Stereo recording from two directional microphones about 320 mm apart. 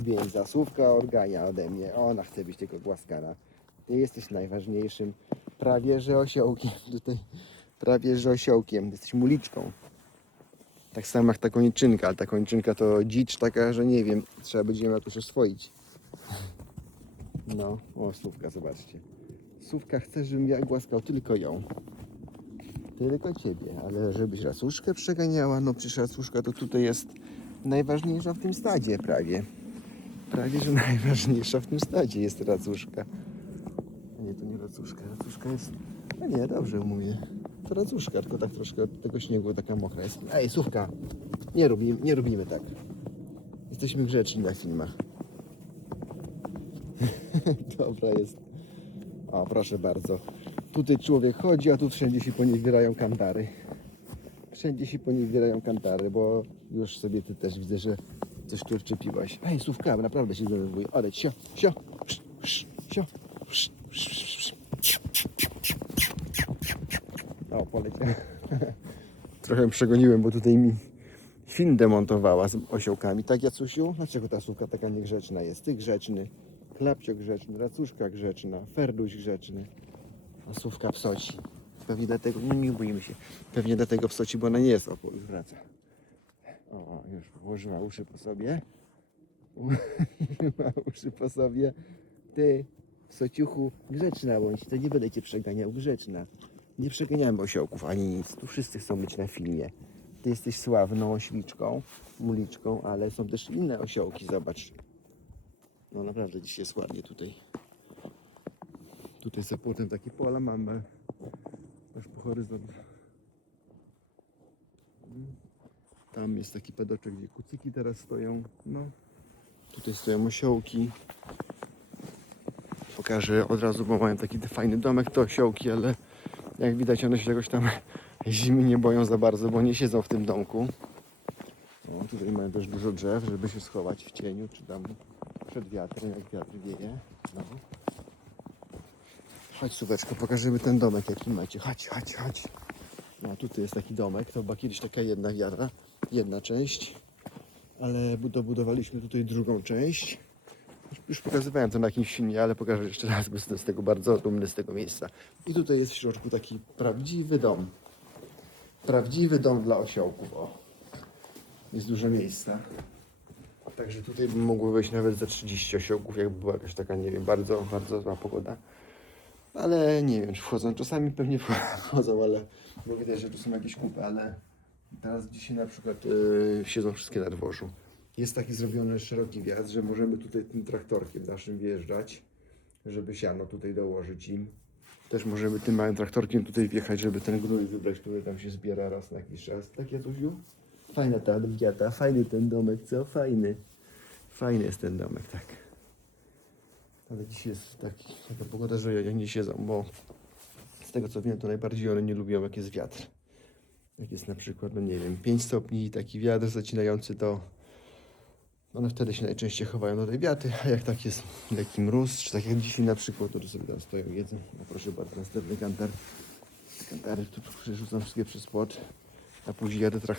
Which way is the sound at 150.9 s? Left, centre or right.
Left.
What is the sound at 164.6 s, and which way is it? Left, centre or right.
A man's voice, centre.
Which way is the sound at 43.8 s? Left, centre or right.
Centre.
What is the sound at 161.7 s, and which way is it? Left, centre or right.
A man's voice, centre.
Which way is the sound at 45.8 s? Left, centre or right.
Centre.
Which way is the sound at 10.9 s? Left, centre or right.
Centre.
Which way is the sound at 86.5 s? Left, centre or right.
Left.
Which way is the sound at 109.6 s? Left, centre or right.
Left.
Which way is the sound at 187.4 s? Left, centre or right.
Centre.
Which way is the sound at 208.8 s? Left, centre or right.
Centre.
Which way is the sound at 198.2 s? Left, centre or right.
Centre.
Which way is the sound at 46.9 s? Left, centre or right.
Left.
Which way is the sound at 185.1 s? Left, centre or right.
Centre.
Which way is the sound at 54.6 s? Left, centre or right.
Left.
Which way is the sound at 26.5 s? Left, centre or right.
Centre.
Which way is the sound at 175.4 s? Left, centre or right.
Left.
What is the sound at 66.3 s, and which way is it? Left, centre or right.
Duck, left.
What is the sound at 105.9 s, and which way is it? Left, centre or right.
Speech, left.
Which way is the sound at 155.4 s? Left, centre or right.
Centre.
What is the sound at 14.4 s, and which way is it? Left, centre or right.
Speech, centre.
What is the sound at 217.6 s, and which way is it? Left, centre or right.
Speech, centre.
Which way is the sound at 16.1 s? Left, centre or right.
Centre.